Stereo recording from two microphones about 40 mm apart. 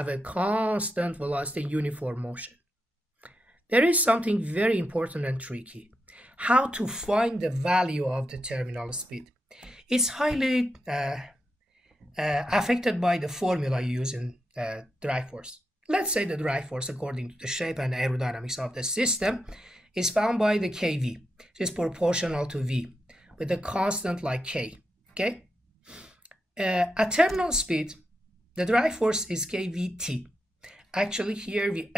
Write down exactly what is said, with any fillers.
have a constant velocity, uniform motion. There is something very important and tricky. How to find the value of the terminal speed. It's highly uh, uh, affected by the formula you use in uh, drag force. Let's say the drag force, according to the shape and aerodynamics of the system, is found by the K V. It is proportional to V with a constant like K. Okay? Uh, at terminal speed, the drag force is K V T. Actually, here we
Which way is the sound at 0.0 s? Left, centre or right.
Right.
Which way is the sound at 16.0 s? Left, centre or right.
Right.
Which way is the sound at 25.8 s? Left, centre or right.
Right.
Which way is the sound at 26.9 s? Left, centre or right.
Right.